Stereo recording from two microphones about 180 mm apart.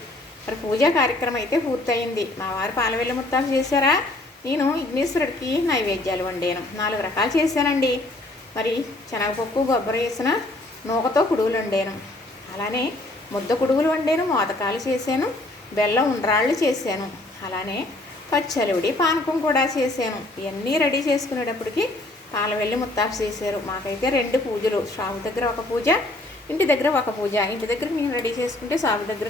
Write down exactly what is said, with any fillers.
మరి పూజా కార్యక్రమం అయితే పూర్తయింది. మా వారు పాలవెల్లి ముత్తాలు చేశారా, నేను విఘ్నేశ్వరుడికి నైవేద్యాలు వండాను. నాలుగు రకాలు చేశానండి. మరి శనగపప్పు కొబ్బరి వేసిన నూకతో కుడుగులు వండాను. అలానే ముద్ద కుడుగులు వండాను, మోదకాలు చేశాను, బెల్లం ఉండ్రాళ్ళు చేశాను. అలానే పచ్చలివిడి పానకం కూడా చేశాను. ఇవన్నీ రెడీ చేసుకునేటప్పటికి పాలవెల్లి ముత్తాపు చేశారు. మాకైతే రెండు పూజలు, షాపు దగ్గర ఒక పూజ, ఇంటి దగ్గర ఒక పూజ. ఇంటి దగ్గర నేను రెడీ చేసుకుంటే షాపు దగ్గర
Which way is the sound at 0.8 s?
15° left (ahead or behind).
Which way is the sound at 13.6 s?
10° left (ahead or behind).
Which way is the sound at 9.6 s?
25° left (ahead or behind).